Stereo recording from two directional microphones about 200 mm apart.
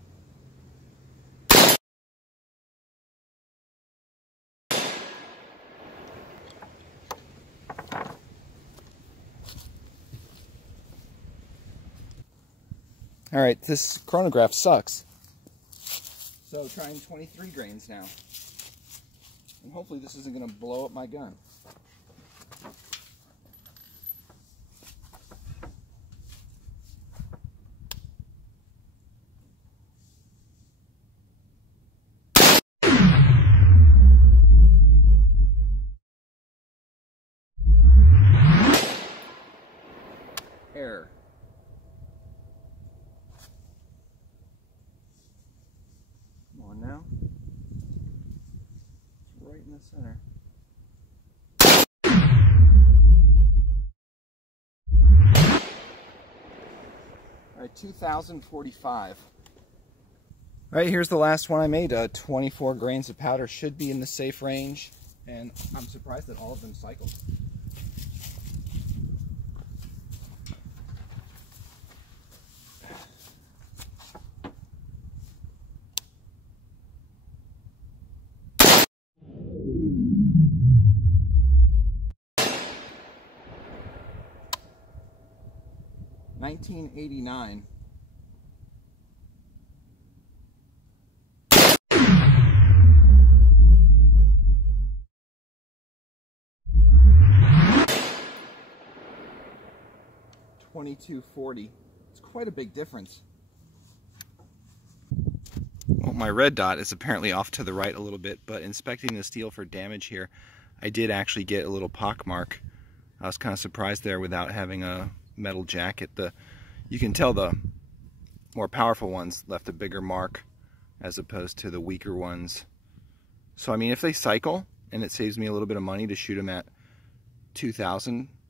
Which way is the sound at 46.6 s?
15° left (ahead or behind).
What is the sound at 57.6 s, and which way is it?
Speech, 15° left (ahead or behind).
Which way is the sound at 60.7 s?
10° left (ahead or behind).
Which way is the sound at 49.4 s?
15° left (ahead or behind).